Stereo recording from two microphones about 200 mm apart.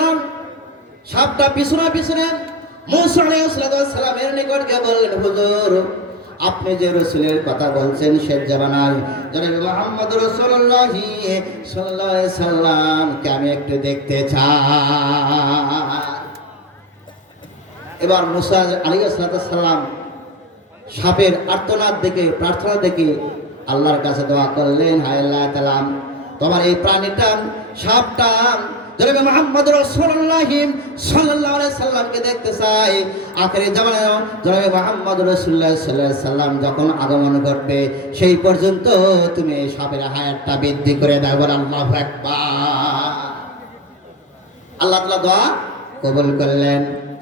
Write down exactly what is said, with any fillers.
সাপটা পিছনে পিছনে মুসা আলাইহিস সালামের নিকট গিয়ে বললেন, হুজুর আপনি যে রাসূলের কথা বলছেন শেষ জামানায় জনাবে মুহাম্মদ রাসূলুল্লাহ সাল্লাল্লাহু আলাইহি সাল্লামকে আমি একটু দেখতে চাই। এবার মুসা আলাইহিস সালাম সাপের আর্তনাদ দেখে প্রার্থনা দেখে আল্লাহর কাছে দোয়া করলেন, হায় আল্লাহ তাআলা তোমার এই প্রাণীটা সাপটা জনাবে মুহাম্মদ রাসূলুল্লাহ সাল্লাল্লাহু আলাইহি সাল্লামকে দেখতে চাই। আখেরি জামানায় জনাবে মুহাম্মদ রাসূলুল্লাহ সাল্লাল্লাহু আলাইহি সাল্লাম যখন আগমন ঘটবে সেই পর্যন্ত তুমি এই সাপের হায়াতটা বৃদ্ধি করে দাও। আল্লাহু আকবার। আল্লাহ তাআলা দোয়া কবুল করলেন।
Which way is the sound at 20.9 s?
50° right (ahead or behind).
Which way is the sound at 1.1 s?
50° right (ahead or behind).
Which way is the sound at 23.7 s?
50° right (ahead or behind).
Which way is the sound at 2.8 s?
50° right (ahead or behind).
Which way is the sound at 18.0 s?
50° right (ahead or behind).